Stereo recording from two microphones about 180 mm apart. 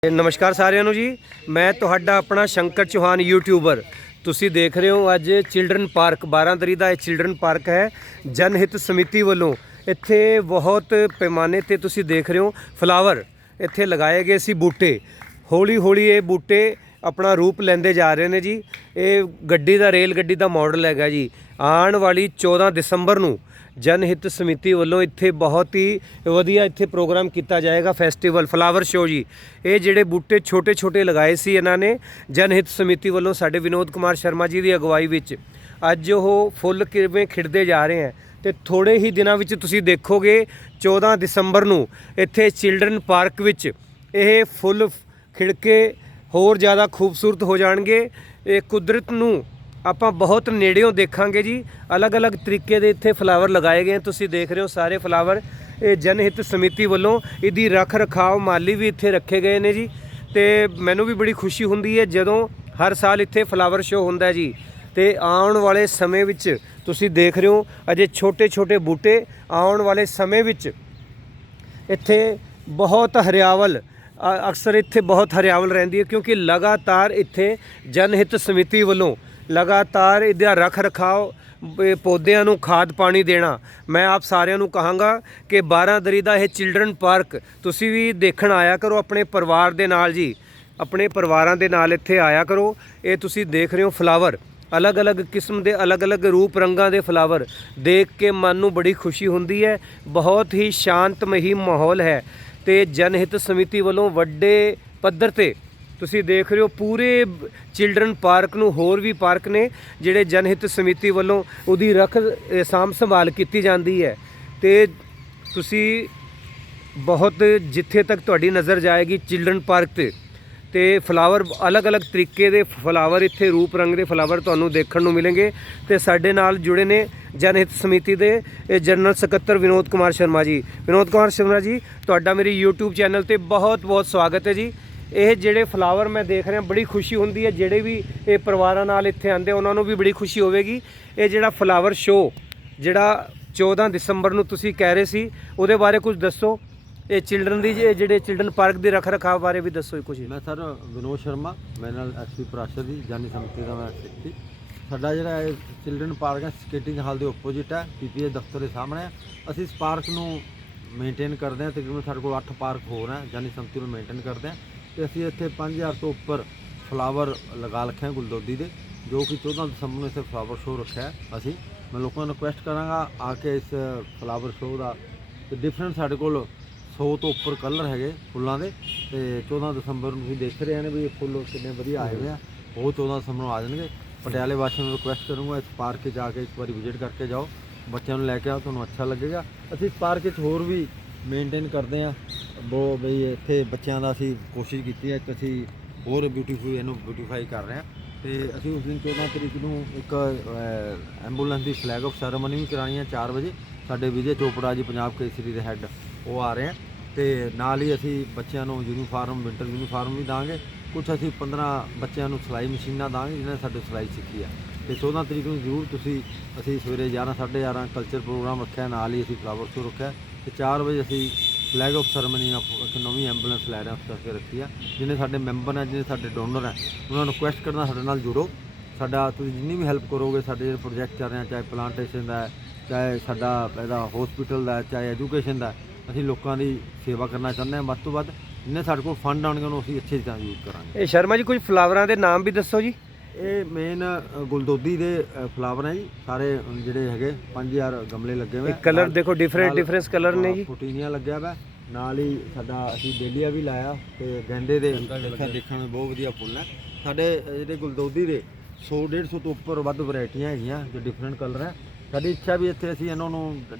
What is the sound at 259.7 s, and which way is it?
Speech, 10° right (ahead or behind).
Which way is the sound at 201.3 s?
Centre (ahead or behind).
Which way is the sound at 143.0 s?
Centre (ahead or behind).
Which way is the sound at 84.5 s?
Centre (ahead or behind).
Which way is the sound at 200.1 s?
15° left (ahead or behind).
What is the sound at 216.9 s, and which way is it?
Speech, centre (ahead or behind).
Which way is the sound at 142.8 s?
15° left (ahead or behind).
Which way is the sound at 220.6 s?
5° left (ahead or behind).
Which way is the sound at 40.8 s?
15° right (ahead or behind).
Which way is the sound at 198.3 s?
15° left (ahead or behind).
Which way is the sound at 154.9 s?
Centre (ahead or behind).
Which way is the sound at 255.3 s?
60° right (ahead or behind).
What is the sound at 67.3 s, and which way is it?
Speech, 5° right (ahead or behind).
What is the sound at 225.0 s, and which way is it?
Speech, 5° right (ahead or behind).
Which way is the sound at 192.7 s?
30° right (ahead or behind).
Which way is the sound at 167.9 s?
Centre (ahead or behind).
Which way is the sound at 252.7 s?
30° left (ahead or behind).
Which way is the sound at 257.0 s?
50° right (ahead or behind).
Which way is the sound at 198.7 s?
35° left (ahead or behind).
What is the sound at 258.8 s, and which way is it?
Speech, 70° right (ahead or behind).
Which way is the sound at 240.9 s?
5° right (ahead or behind).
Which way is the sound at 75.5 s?
5° left (ahead or behind).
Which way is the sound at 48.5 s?
Centre (ahead or behind).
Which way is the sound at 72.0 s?
20° right (ahead or behind).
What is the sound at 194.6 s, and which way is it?
Speech, 70° right (ahead or behind).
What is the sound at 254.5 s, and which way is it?
Speech, 10° left (ahead or behind).